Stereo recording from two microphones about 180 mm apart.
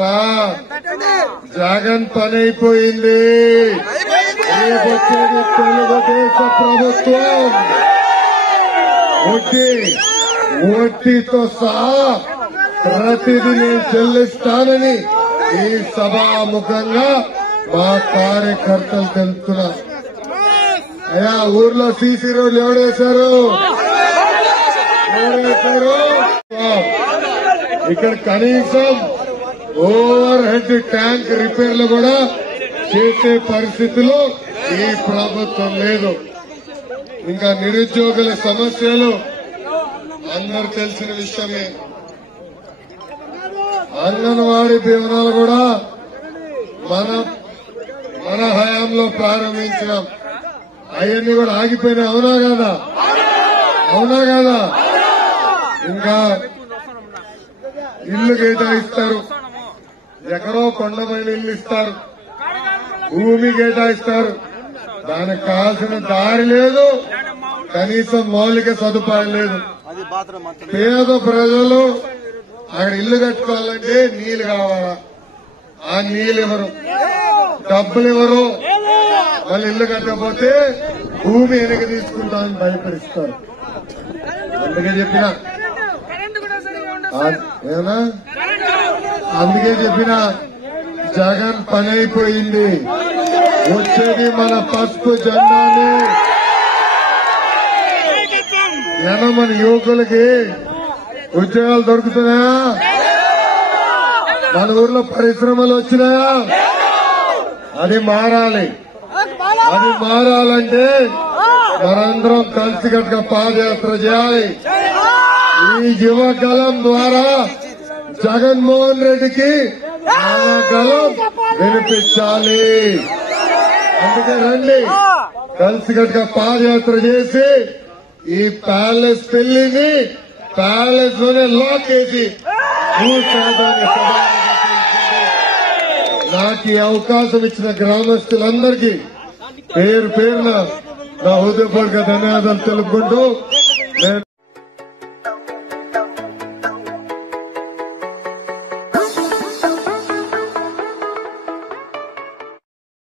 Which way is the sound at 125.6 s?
10° right (ahead or behind).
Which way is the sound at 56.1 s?
10° right (ahead or behind).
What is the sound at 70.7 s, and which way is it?
A man's voice, centre (ahead or behind).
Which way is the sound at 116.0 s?
10° right (ahead or behind).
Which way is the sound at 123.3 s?
70° right (ahead or behind).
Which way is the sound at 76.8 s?
50° left (ahead or behind).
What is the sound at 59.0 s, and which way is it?
A woman's voice, 70° right (ahead or behind).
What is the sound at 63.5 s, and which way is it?
A man's voice, 5° right (ahead or behind).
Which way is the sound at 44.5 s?
10° right (ahead or behind).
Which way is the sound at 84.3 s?
70° right (ahead or behind).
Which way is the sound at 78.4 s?
45° left (ahead or behind).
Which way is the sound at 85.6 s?
65° right (ahead or behind).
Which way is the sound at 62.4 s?
55° left (ahead or behind).